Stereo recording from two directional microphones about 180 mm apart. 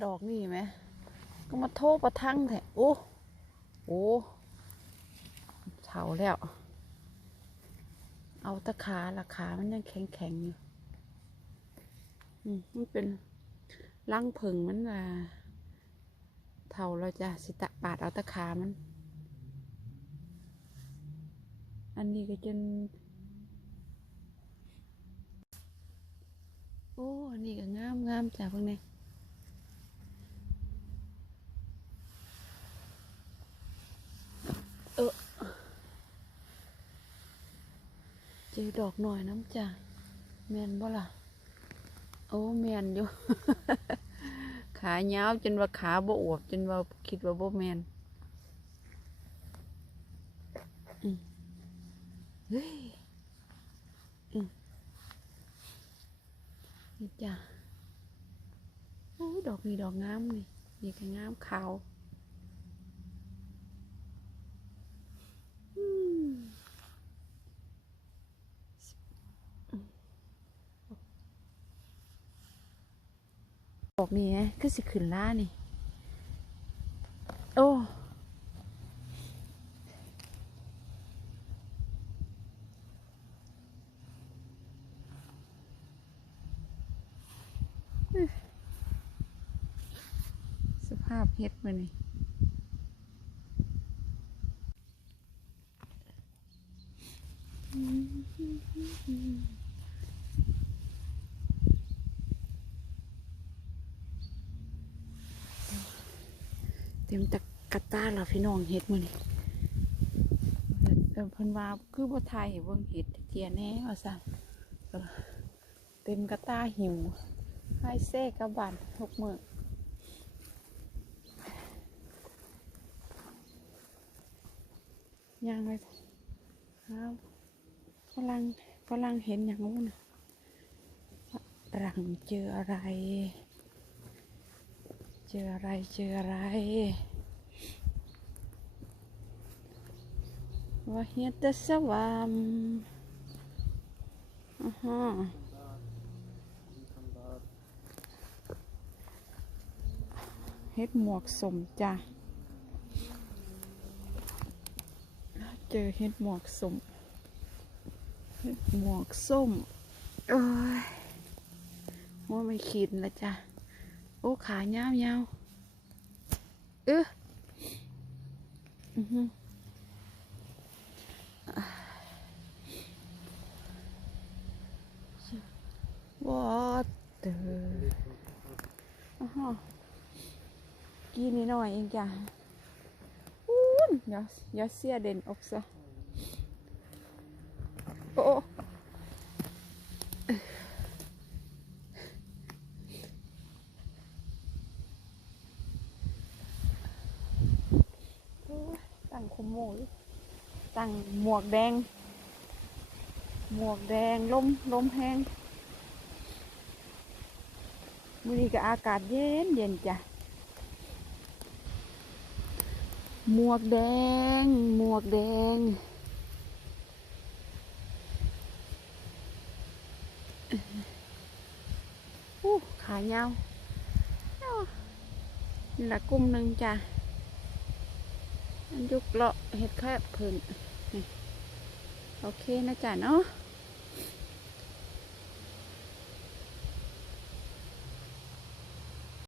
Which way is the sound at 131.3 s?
5° right (ahead or behind).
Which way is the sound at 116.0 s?
10° left (ahead or behind).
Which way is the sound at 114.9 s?
10° left (ahead or behind).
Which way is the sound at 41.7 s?
25° left (ahead or behind).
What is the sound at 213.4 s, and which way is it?
Speech, 20° left (ahead or behind).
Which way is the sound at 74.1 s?
10° left (ahead or behind).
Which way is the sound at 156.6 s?
10° left (ahead or behind).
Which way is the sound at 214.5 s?
10° left (ahead or behind).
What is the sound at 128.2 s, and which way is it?
Speech, 5° left (ahead or behind).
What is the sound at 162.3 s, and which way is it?
Speech, 5° right (ahead or behind).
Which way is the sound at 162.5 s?
5° left (ahead or behind).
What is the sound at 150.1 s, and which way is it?
Zipper, 5° left (ahead or behind).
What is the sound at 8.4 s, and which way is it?
Speech, 5° left (ahead or behind).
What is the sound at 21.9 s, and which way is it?
A woman's voice, 20° right (ahead or behind).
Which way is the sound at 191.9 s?
15° left (ahead or behind).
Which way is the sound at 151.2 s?
10° left (ahead or behind).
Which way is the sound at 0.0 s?
5° left (ahead or behind).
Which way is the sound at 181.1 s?
10° left (ahead or behind).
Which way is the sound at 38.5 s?
5° left (ahead or behind).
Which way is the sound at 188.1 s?
Centre (ahead or behind).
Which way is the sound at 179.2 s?
5° right (ahead or behind).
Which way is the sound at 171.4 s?
10° right (ahead or behind).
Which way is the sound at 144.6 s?
Centre (ahead or behind).